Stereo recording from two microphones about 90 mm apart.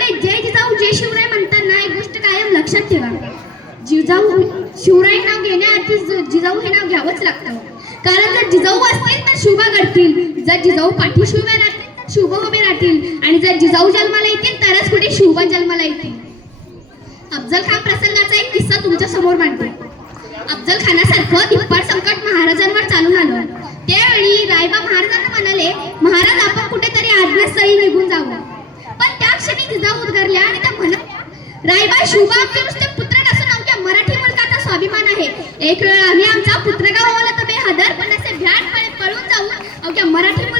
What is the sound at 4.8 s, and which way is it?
A woman's voice, 45° right (ahead or behind).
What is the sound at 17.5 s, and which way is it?
A woman's voice, 40° right (ahead or behind).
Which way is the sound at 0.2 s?
45° right (ahead or behind).